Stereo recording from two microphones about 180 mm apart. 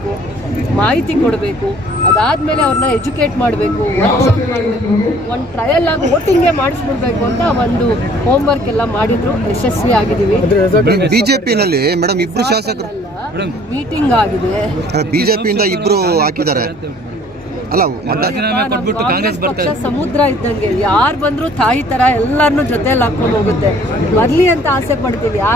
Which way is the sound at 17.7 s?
60° right (ahead or behind).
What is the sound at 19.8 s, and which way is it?
Speech, 10° left (ahead or behind).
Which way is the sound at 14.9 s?
60° right (ahead or behind).